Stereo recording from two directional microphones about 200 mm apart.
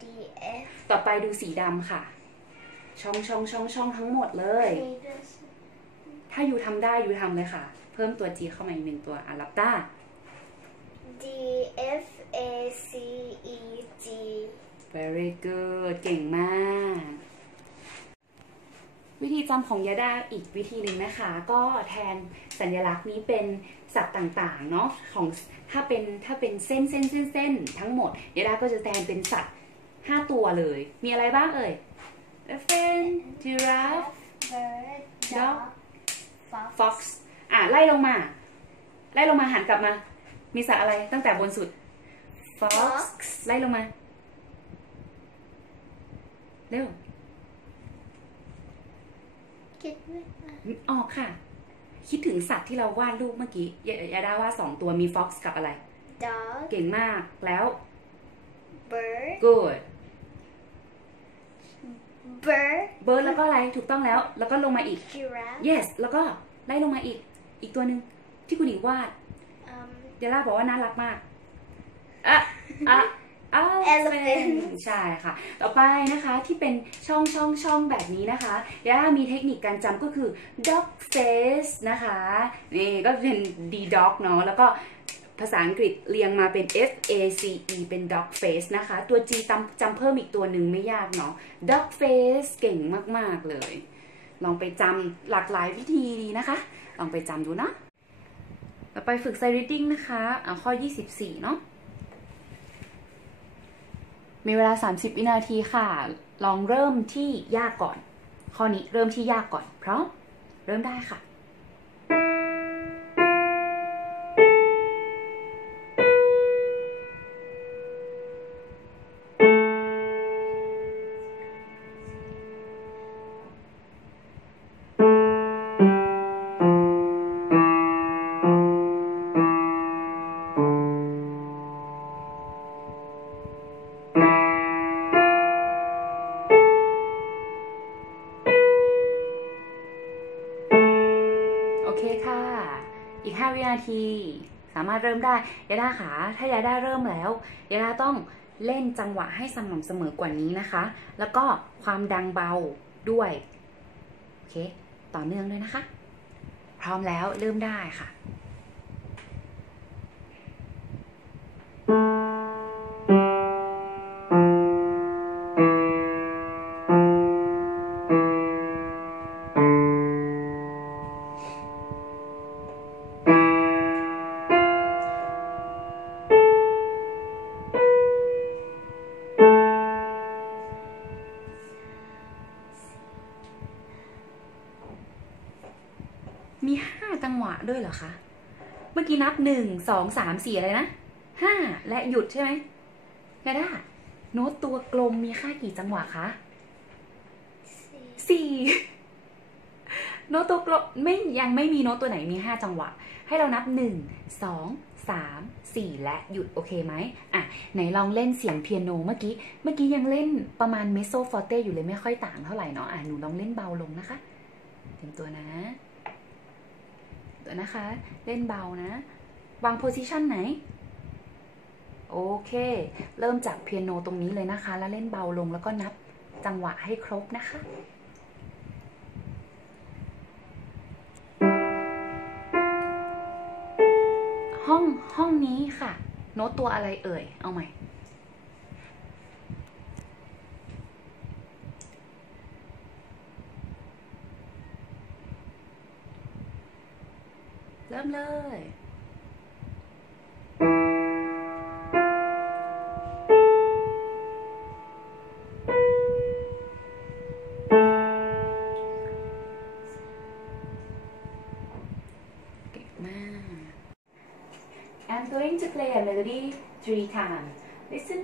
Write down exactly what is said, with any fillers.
ดี เอฟ ต่อไปดูสีดำค่ะช่องช่องช่องช่องทั้งหมดเลยถ้าอยู่ทำได้อยู่ทำเลยค่ะเพิ่มตัว G เข้ามาอีกหนึ่งตัวอ่ะรับตา D F A C E G very good เก่งมากวิธีจำของยาดาอีกวิธีหนึ่งนะคะก็แทนสัญลักษณ์นี้เป็นสัตว์ต่างๆเนาะของถ้าเป็นถ้าเป็นเส้นเส้นเส้นเส้นทั้งหมดยาดาก็จะแทนเป็นสัตว์ห้าตัวเลยมีอะไรบ้างเอ่ย elephant giraffe bird dog fox อ่ะไล่ลงมาไล่ลงมาหันกลับมามีสัตว์อะไรตั้งแต่บนสุด fox ไล่ลงมาเร็วคิดไม่ออกค่ะคิดถึงสัตว์ที่เราวาดรูปเมื่อกี้ยาดาวาดสองตัวมี fox กับอะไร dog เก่งมากแล้ว bird good bird bird แล้วก็อะไรถูกต้องแล้วแล้วก็ลงมาอีก giraffe yes แล้วก็ไล่ลงมาอีกอีกตัวหนึ่งที่คุณหญิงวาดยาดาบอกว่าน่ารักมากอ่ะอ่ะelephant ใช่ค่ะต่อไปนะคะที่เป็นช่องช่องช่องแบบนี้นะคะยาดามีเทคนิคการจำก็คือ dog face นะคะนี่ก็เป็น d dog เนาะแล้วก็ภาษาอังกฤษเรียงมาเป็น F A C E เป็น dog face นะคะตัว G จำจำเพิ่มอีกตัวหนึ่งไม่ยากเนาะ dog face เก่งมากๆเลยลองไปจำหลากหลายวิธีดีนะคะลองไปจำดูนะต่อไปฝึก sight reading นะคะอ่ะข้อยี่สิบสี่เนาะมีเวลาสามสิบวินาทีค่ะลองเริ่มที่ยากก่อนข้อนี้เริ่มที่ยากก่อนเพราะเริ่มได้ค่ะอีกห้าวินาทีสามารถเริ่มได้ยาดาค่ะถ้ายาดาเริ่มแล้วยาดาต้องเล่นจังหวะให้สม่ำเสมอกว่านี้นะคะแล้วก็ความดังเบาด้วยโอเคต่อเนื่องด้วยนะคะพร้อมแล้วเริ่มได้ค่ะมีห้าจังหวะด้วยเหรอคะเมื่อกี้นับหนึ่งสองสามสี่อะไรนะห้าและหยุดใช่ไหมยาดาโน้ตตัวกลมมีค่ากี่จังหวะคะสี่โน้ตตัวกลมไม่ยังไม่มีโน้ตตัวไหนมีห้าจังหวะให้เรานับหนึ่งสองสามสี่และหยุดโอเคไหมอ่ะไหนลองเล่นเสียงเปียโนเมื่อกี้เมื่อกี้ยังเล่นประมาณเมโซฟอร์เต้อยู่เลยไม่ค่อยต่างเท่าไหร่เนาะอ่ะหนูลองเล่นเบาลงนะคะเตรียมตัวนะตัวนะคะเล่นเบานะวางโพซิชันไหนโอเคเริ่มจากเปียโนตรงนี้เลยนะคะแล้วเล่นเบาลงแล้วก็นับจังหวะให้ครบนะคะห้องห้องนี้ค่ะโน้ตตัวอะไรเอ่ยเอาใหม่เริ่มเลยเก่งมาก I'm going to play a melody three times. Listen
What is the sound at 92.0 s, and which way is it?
A woman's voice, 55° right (ahead or behind).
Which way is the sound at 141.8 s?
15° right (ahead or behind).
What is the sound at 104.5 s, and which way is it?
A woman's voice, 15° right (ahead or behind).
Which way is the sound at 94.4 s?
35° right (ahead or behind).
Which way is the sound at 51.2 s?
55° right (ahead or behind).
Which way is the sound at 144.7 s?
15° right (ahead or behind).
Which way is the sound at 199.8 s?
20° right (ahead or behind).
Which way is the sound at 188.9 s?
15° right (ahead or behind).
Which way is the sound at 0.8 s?
45° right (ahead or behind).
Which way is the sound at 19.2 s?
25° right (ahead or behind).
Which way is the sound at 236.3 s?
10° right (ahead or behind).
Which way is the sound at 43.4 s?
55° right (ahead or behind).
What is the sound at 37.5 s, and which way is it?
A woman's voice, 45° right (ahead or behind).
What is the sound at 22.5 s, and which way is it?
A woman's voice, 40° right (ahead or behind).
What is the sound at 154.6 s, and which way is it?
A woman's voice, 20° right (ahead or behind).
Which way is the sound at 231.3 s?
10° right (ahead or behind).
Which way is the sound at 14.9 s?
40° right (ahead or behind).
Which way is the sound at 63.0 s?
50° right (ahead or behind).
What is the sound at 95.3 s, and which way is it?
Speech, 20° right (ahead or behind).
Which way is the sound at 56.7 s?
50° right (ahead or behind).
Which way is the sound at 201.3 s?
20° right (ahead or behind).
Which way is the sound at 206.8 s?
20° right (ahead or behind).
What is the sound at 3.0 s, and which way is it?
A woman's voice, 55° right (ahead or behind).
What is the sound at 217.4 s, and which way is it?
A woman's voice, 15° right (ahead or behind).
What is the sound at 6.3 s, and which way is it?
A woman's voice, 55° right (ahead or behind).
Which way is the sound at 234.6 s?
10° right (ahead or behind).